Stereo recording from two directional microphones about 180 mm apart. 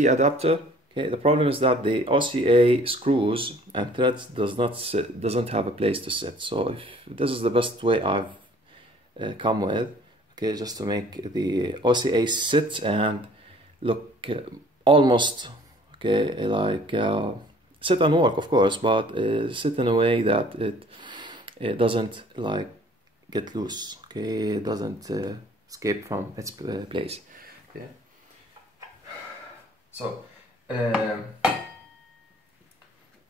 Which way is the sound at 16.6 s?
25° right (ahead or behind).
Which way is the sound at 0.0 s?
40° right (ahead or behind).